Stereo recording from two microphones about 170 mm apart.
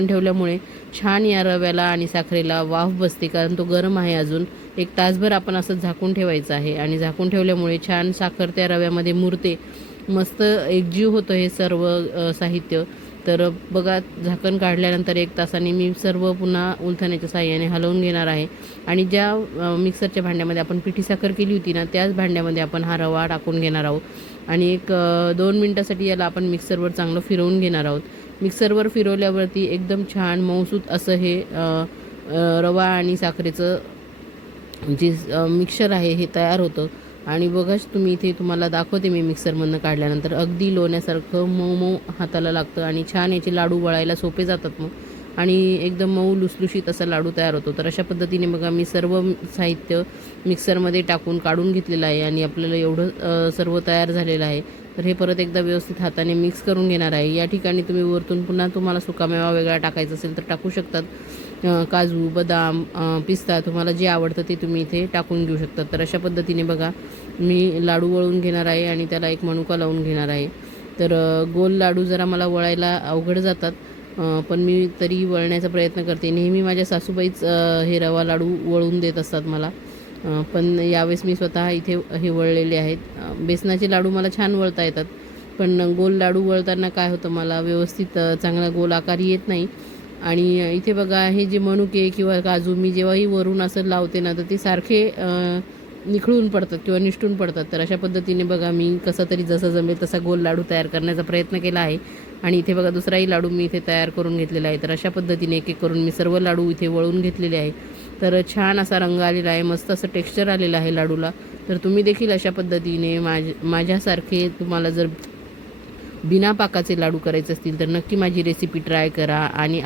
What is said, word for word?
ठेवल्यामुळे छान या रव्याला आणि साखरेला वाफ बसते, कारण तो गरम आहे अजून. एक तासभर आपण असं झाकून ठेवायचं आहे आणि झाकून ठेवल्यामुळे छान साखर त्या रव्यामध्ये मुरते, मस्त एकजीव होतं हे सर्व साहित्य. तर बघा, झाकण काढल्यानंतर एक तासाने मी सर्व पुन्हा उलथण्याच्या साहाय्याने हलवून घेणार आहे. आणि ज्या मिक्सरच्या भांड्यामध्ये आपण पिठी साखर केली होती ना, त्याच भांड्यामध्ये आपण हा रवा टाकून घेणार आहोत आणि एक दोन मिनटासाठी याला आपण मिक्सरवर चांगलं फिरवून घेणार आहोत. मिक्सरवर फिरवल्यावरती एकदम छान मऊसूत असं हे रवा आणि साखरेचं जे मिक्सर आहे हे तयार होतं. आणि बघाच तुम्ही इथे तुम्हाला दाखवते मी मिक्सरमधनं काढल्यानंतर अगदी लोण्यासारखं मऊ मऊ हाताला लागतं आणि छान याचे लाडू वळायला सोपे जातात मग, आणि एकदम मऊ लुसलुशीत असा लाडू तयार होतो. तर अशा पद्धतीने बघा मी सर्व साहित्य मिक्सरमध्ये टाकून काढून घेतलेलं आहे आणि आपल्याला एवढं सर्व तयार झालेलं आहे. तर हे परत एकदा व्यवस्थित हाताने मिक्स करून घेणार आहे. या ठिकाणी तुम्ही वरतून पुन्हा तुम्हाला सुकामेवा वेगळा टाकायचा असेल तर टाकू शकतात. काजू, बदाम, पिस्ता तुम्हाला जे आवडतं ते तुम्ही इथे टाकून घेऊ शकतात. तर अशा पद्धतीने बघा मी लाडू वळून घेणार आहे आणि त्याला एक मणुका लावून घेणार आहे. तर गोल लाडू जरा मला वळायला अवघड जातात, पण मी तरी वळण्याचा प्रयत्न करते. नेहमी माझ्या सासूबाईच हे रवा लाडू वळून देत असतात मला, पण यावेळेस मी स्वतः इथे हे वळलेले आहेत. बेसनाचे लाडू मला छान वळता येतात, पण गोल लाडू वळताना काय होतं, मला व्यवस्थित चांगला गोल आकार येत नाही. आणि इथे बघा हे जे मनुके किंवा काजू मी जेव्हाही वरून असं लावते ना, तर ते सारखे निखळून पडतात किंवा निष्ठून पडतात. तर अशा पद्धतीने बघा मी कसा तरी जसा जमेल तसा गोल लाडू तयार करण्याचा प्रयत्न केला आहे. आणि इथे बघा दुसराही लाडू मी इथे तयार करून घेतलेला आहे. तर अशा पद्धतीने एक एक करून मी सर्व लाडू इथे वळून घेतलेले आहे. तर छान असा रंग आलेला आहे, मस्त असं टेक्स्चर आलेलं आहे लाडूला. तर तुम्ही देखील अशा पद्धतीने माझ माझ्यासारखे तुम्हाला जर बिना पाकाचे लाडू करायचे असतील तर नक्की माझी रेसिपी ट्राय करा आणि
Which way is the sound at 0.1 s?
10° right (ahead or behind).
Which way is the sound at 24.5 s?
10° right (ahead or behind).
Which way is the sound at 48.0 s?
15° right (ahead or behind).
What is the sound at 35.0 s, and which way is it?
Speech, 10° right (ahead or behind).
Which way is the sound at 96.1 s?
20° right (ahead or behind).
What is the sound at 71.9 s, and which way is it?
Speech, 15° right (ahead or behind).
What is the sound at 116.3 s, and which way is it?
Speech, 10° right (ahead or behind).